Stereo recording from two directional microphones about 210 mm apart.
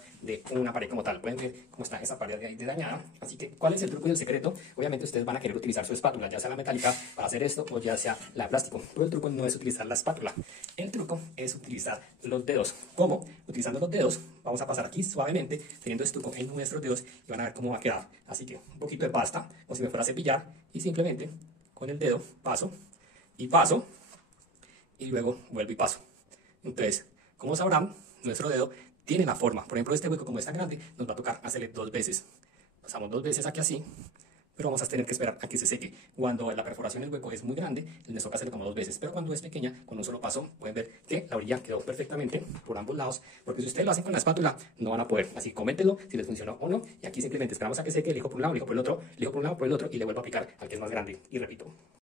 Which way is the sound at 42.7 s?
15° right (ahead or behind).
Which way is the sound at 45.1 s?
5° right (ahead or behind).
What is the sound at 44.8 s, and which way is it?
Speech, 25° right (ahead or behind).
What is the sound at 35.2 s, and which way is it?
Speech, 30° right (ahead or behind).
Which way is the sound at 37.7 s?
30° right (ahead or behind).